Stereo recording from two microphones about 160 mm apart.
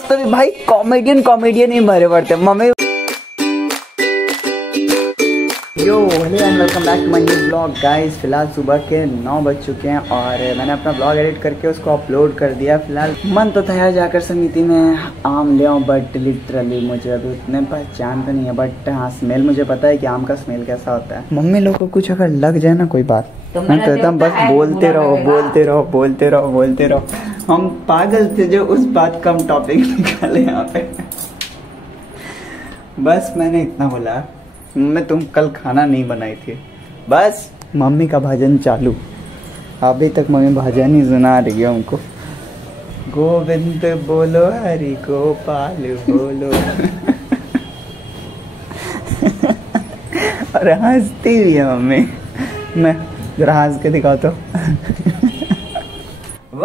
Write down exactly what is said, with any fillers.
तो भाई comedian comedian ही भरे पड़ते mummy. Yo hello and welcome back to my new blog guys. फिलहाल सुबह के नौ बज चुके हैं और मैंने अपना ब्लॉग एडिट करके उसको अपलोड कर दिया। फिलहाल मन तो था यार जाकर समिति में आम ले आऊँ, बट लिटरली मुझे अभी उतने पहचान तो नहीं है, बट हाँ स्मेल मुझे पता है कि आम का स्मेल कैसा होता है। मम्मी लोग को कुछ अगर लग जाए ना कोई बात तो मैं तो एकदम बस बोलते रहो बोलते रहो बोलते रहो बोलते रहो। हम पागल थे जो उस बात का हम टॉपिक निकाले यहाँ पे। बस मैंने इतना बोला, मैं तुम कल खाना नहीं बनाई थी, बस मम्मी का भजन चालू। अभी तक मम्मी भजन ही सुना रही है हमको। गोविंद बोलो हरि गोपाल बोलो और हंसती भी है मम्मी। मैं जरा हंस के दिखाओ तो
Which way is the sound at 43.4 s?
Centre (ahead or behind).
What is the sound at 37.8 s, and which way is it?
Speech, 20° left (ahead or behind).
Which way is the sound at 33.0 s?
Centre (ahead or behind).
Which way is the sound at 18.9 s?
10° left (ahead or behind).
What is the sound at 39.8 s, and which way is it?
Speech, 25° right (ahead or behind).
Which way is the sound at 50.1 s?
15° right (ahead or behind).